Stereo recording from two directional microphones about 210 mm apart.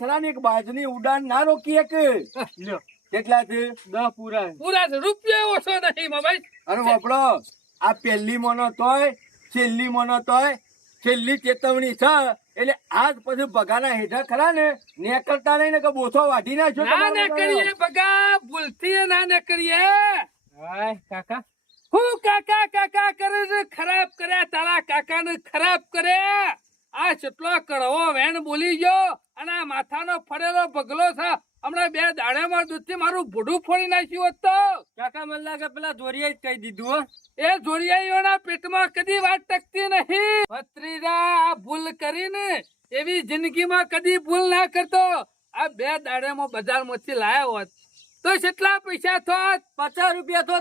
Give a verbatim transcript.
વાછરાને એક બાજની ઉડાન ના રોકી શકે. લ્યો કેટલા છે? દસ પૂરા પૂરા છે. રૂપિયા ઓછો નહીં ભાઈ. અરે બાપડો આ પહેલી મોનો તોય છેલ્લી મોનો તોય છેલ્લી ચેતવણી છે. એટલે આજ પછી બગાના હેઠા ખરા ને નેકળતા નહીં ને કે બોથો વાઢી નાખ્યો. ના નેકળીએ બગા, ભૂલથી ના નેકળીએ. હાય કાકા હું કાકા કાકા કરે ખરાબ કર્યા તારા કાકા ને ખરાબ કર્યા. આ કેટલો કડવો વેણ બોલી ગયો અને આ માથાનો ફરેલો ભગલો છે. હમણાં બે દાડામાં દૂધથી મારું ભૂડું ફોડી નાખ્યું હોત તો કાકા મને લાગે પેલા જોરિયા જ કહી દીધું. એ જોરિયાઓના પેટમાં કદી વાત ટકતી નહીં. ભત્રીજા આ ભૂલ કરીને એવી જિંદગીમાં કદી ભૂલ ના કરતો. આ બે દાડામાં બજારમાંથી લાયા હોત તો કેટલા પૈસા થોત? પચાસ રૂપિયા થોત.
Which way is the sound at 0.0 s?
20° right (ahead or behind).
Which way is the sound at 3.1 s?
15° right (ahead or behind).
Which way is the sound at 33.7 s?
5° right (ahead or behind).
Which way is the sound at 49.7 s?
15° right (ahead or behind).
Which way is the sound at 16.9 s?
5° right (ahead or behind).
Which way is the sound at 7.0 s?
15° right (ahead or behind).